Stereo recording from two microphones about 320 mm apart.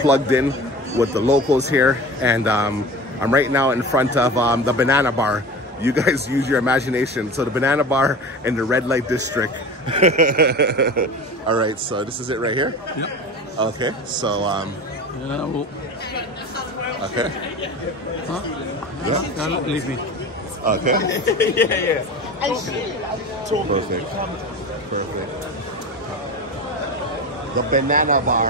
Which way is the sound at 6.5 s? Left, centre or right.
Centre.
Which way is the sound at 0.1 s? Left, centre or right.
Centre.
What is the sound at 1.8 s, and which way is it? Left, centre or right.
Speech, centre.